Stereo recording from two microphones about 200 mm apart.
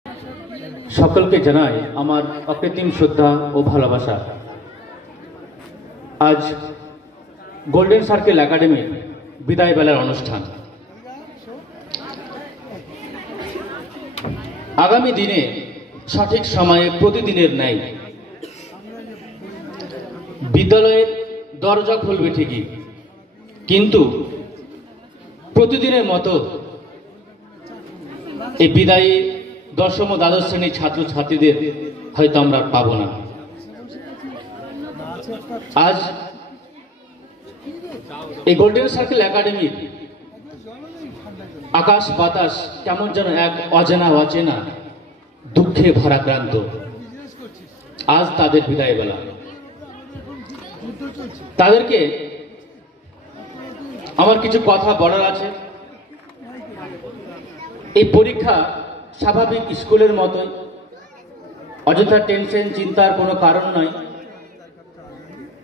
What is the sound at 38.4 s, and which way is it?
A man's voice, 60° left (ahead or behind).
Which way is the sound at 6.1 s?
65° left (ahead or behind).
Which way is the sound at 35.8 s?
60° left (ahead or behind).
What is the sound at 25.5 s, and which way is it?
A man's voice, 60° left (ahead or behind).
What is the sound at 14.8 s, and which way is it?
A man's voice, 50° left (ahead or behind).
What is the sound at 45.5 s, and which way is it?
A man's voice, 60° left (ahead or behind).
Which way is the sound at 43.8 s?
60° left (ahead or behind).